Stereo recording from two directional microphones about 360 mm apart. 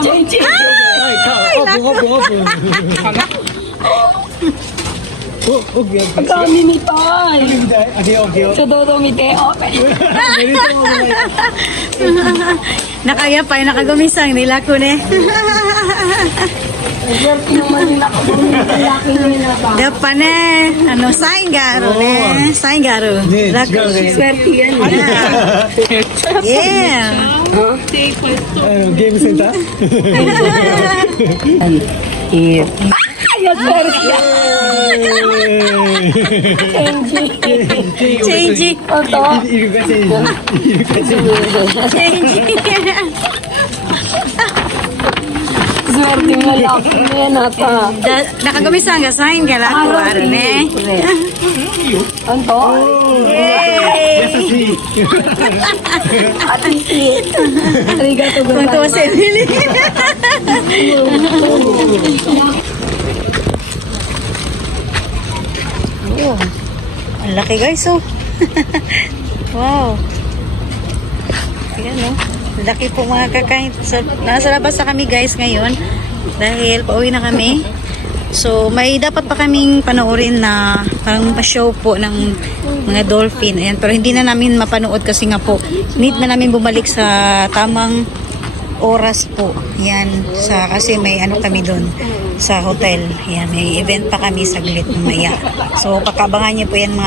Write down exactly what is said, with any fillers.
姐姐，看，我不我不，看看。Oh, okay, okay. Dami nito ay. Okay, okay. Sa dodo mite, okay. Nakagapay, nakagumisang nila ko ne. Dapat ne, ano, saing garo ne, saing garo. Lako, swerte yan. Yeah. Game center. Here. Change. Oto. Iruka change. Iruka change. Change. Swerte mo lang ne nata. Nakagamisang gasain ka lang ko aro ne. Anto. Yay. Atanti. Arigato go. Tuntua sa Emily. Oh, ang laki guys, oh. Wow. Ayan, oh. Laki po mga kakain. Nasa labas na kami guys ngayon dahil pauwi na kami. So, may dapat pa kaming panoorin na parang pa-show po ng mga dolphin. Ayan, pero hindi na namin mapanood kasi nga po need na namin bumalik sa tamang oras po. Ayan, sa, kasi may ano kami doon sa hotel. Ayan, may event pa kami saglit mamaya. So, pakabangan niyo po yan mga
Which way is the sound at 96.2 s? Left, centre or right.
Centre.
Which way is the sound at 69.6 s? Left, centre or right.
Centre.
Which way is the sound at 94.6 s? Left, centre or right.
Centre.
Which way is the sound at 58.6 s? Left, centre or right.
Centre.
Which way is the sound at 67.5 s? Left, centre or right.
Centre.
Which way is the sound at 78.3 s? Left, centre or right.
Centre.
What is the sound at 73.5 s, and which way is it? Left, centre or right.
A woman's voice, centre.